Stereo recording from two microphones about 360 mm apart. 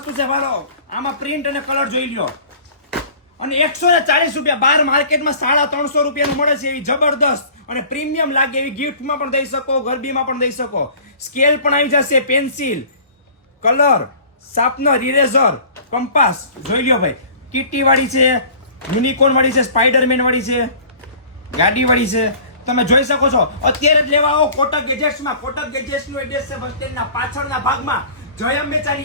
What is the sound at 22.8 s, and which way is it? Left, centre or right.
A man's voice, centre.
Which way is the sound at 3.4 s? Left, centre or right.
Centre.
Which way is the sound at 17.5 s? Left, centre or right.
Centre.